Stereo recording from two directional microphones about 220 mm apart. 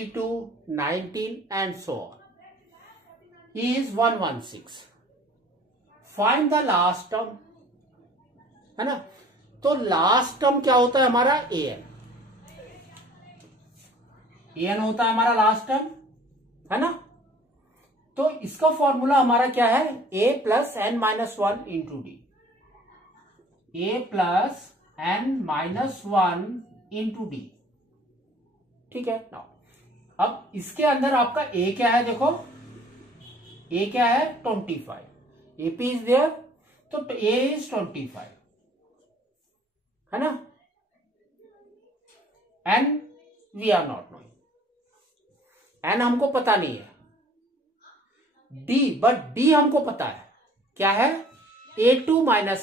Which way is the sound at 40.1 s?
10° right (ahead or behind).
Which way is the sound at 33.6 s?
5° right (ahead or behind).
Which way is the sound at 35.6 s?
10° right (ahead or behind).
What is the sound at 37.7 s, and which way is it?
Speech, centre (ahead or behind).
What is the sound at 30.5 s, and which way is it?
A woman's voice, 10° right (ahead or behind).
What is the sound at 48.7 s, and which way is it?
A woman's voice, 10° right (ahead or behind).